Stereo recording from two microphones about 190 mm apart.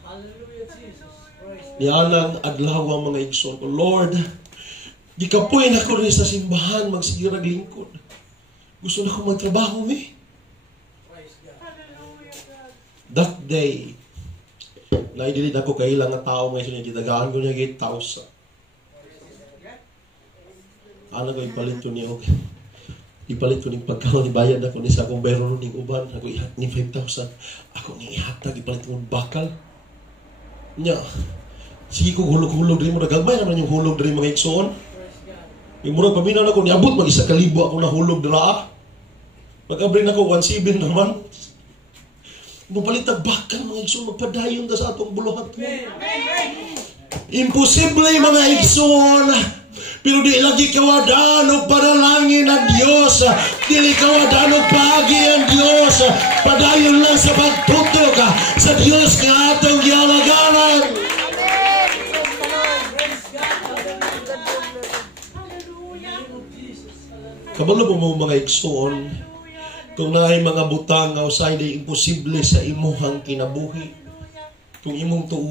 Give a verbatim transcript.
Nialang adlaw ang mga igsoon ko, Lord, gikapoy na ko rin sa simbahan, magsigirag lingkod. Gusto na ko magtrabaho eh. That day, naidilid ako kailang nga tao may siya, gitagaan ko niya eight thousand. Ano ko ipalit ko niya, okay. Ipalit ko ng pagkaon, ibayad ako ni sa akong bayro ng uban, ako ihat ni five thousand. Ako ni ihatag, ipalit ko ng bakal. Nya, sige ko hulog-hulog rin mo, nagagmay naman yung hulog rin mga igsoon. Yung murag paminaw na ko, niabot mag-isa kalibo ako na hulog dala. Mag-abrin ako, one seven naman. Mupalitag bakal mga igsoon, magpadayon ta sa atong buluhat. Imposible mga igsoon. Pero di lagi kawadan o panalangin ang Diyos. Dili kawadan o pagi ang Diyos. Padayon lang sa pagtutok sa Diyos nga atong gialaganan. Kabalo mo mga igsoon, kung naay mga butang nga usay di imposible sa imuhang kinabuhi, kung imong tuo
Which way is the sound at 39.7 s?
40° right (ahead or behind).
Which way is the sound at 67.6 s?
40° right (ahead or behind).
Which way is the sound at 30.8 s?
40° right (ahead or behind).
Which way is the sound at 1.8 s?
40° right (ahead or behind).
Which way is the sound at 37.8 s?
40° right (ahead or behind).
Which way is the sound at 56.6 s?
40° right (ahead or behind).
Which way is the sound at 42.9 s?
40° right (ahead or behind).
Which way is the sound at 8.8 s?
40° right (ahead or behind).